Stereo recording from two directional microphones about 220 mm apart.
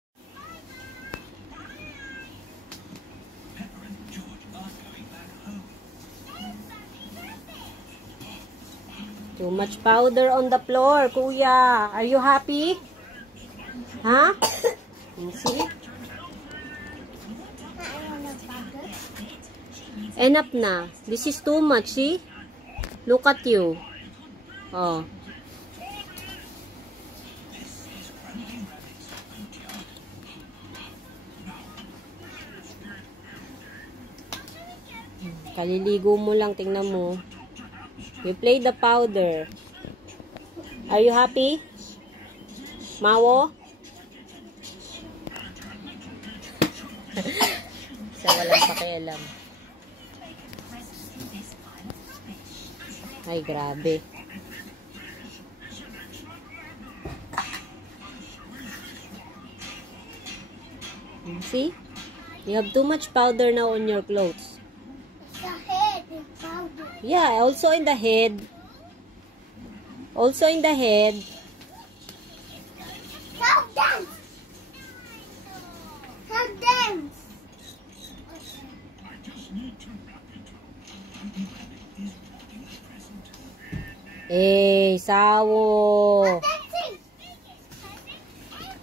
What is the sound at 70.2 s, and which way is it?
Speech, 25° right (ahead or behind).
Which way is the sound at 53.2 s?
20° right (ahead or behind).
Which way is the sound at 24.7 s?
20° right (ahead or behind).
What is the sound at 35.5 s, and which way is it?
Speech, 20° right (ahead or behind).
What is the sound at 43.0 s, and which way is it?
A woman's voice, 35° right (ahead or behind).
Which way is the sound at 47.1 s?
15° right (ahead or behind).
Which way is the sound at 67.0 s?
25° right (ahead or behind).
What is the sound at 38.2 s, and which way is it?
Speech, 20° right (ahead or behind).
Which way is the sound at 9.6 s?
20° right (ahead or behind).